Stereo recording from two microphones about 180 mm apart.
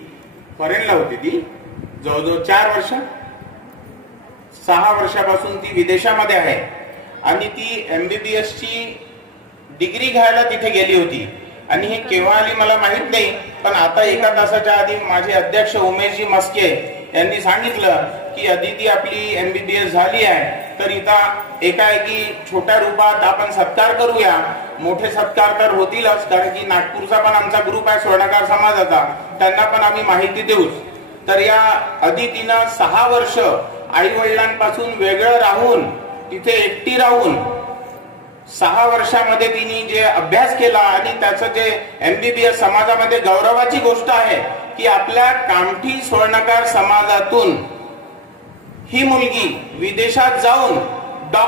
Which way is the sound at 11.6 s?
45° right (ahead or behind).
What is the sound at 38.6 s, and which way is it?
A man's voice, 45° right (ahead or behind).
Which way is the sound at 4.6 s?
45° right (ahead or behind).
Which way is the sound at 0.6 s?
45° right (ahead or behind).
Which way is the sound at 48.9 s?
45° right (ahead or behind).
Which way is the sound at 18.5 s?
45° right (ahead or behind).